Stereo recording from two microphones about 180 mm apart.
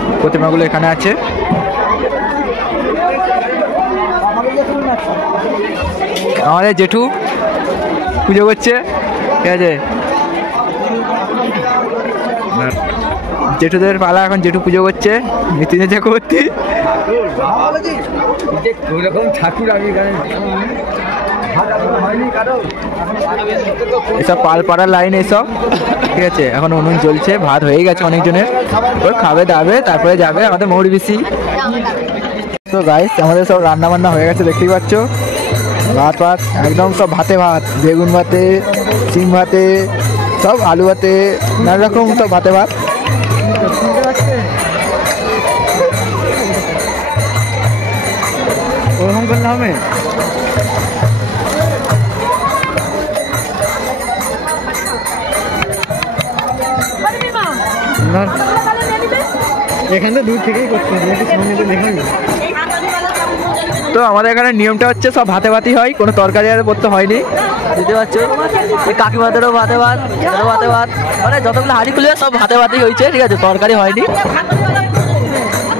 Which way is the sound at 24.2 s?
20° left (ahead or behind).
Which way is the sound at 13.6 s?
10° left (ahead or behind).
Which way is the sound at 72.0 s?
30° left (ahead or behind).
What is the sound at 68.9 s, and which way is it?
Speech, 15° left (ahead or behind).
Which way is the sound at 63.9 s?
10° left (ahead or behind).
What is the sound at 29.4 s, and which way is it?
Speech, 25° left (ahead or behind).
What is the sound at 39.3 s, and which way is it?
Speech, 15° left (ahead or behind).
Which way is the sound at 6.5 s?
20° left (ahead or behind).